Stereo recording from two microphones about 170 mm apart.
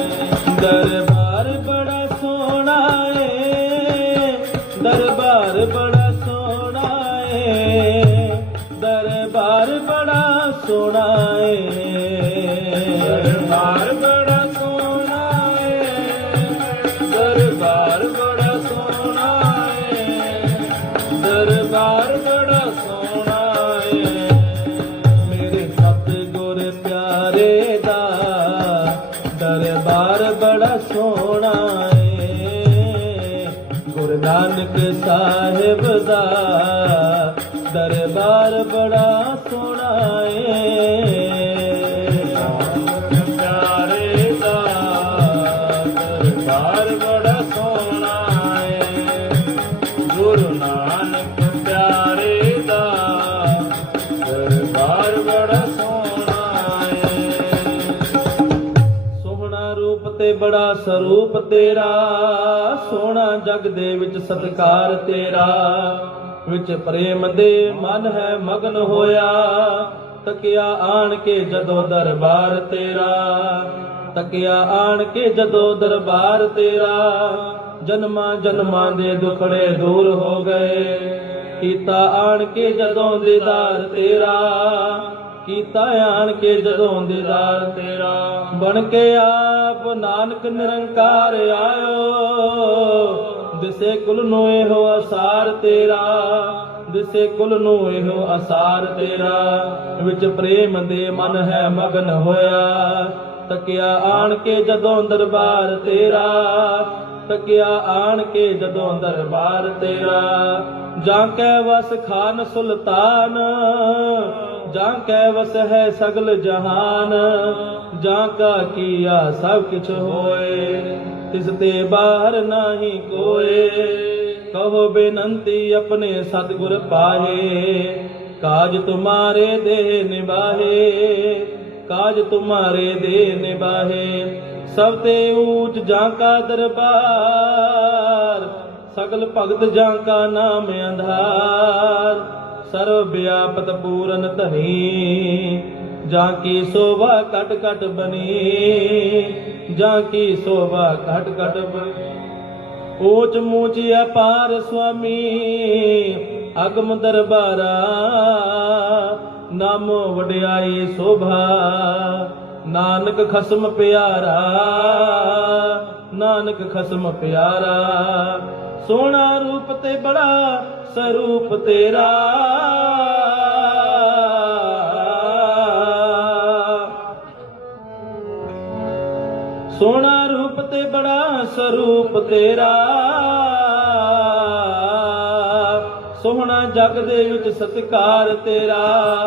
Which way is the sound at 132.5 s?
40° right (ahead or behind).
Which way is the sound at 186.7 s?
40° right (ahead or behind).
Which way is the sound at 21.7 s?
35° right (ahead or behind).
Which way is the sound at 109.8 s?
35° right (ahead or behind).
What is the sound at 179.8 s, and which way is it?
Music, 40° right (ahead or behind).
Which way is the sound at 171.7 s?
35° right (ahead or behind).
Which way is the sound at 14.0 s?
35° right (ahead or behind).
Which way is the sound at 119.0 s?
35° right (ahead or behind).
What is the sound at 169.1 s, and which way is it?
Mantra, 35° right (ahead or behind).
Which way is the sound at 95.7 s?
35° right (ahead or behind).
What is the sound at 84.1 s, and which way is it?
Chant, 35° right (ahead or behind).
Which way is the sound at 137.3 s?
35° right (ahead or behind).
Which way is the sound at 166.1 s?
35° right (ahead or behind).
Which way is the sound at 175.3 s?
40° right (ahead or behind).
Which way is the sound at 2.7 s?
35° right (ahead or behind).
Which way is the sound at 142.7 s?
40° right (ahead or behind).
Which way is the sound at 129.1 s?
35° right (ahead or behind).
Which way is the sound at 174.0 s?
40° right (ahead or behind).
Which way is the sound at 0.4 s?
35° right (ahead or behind).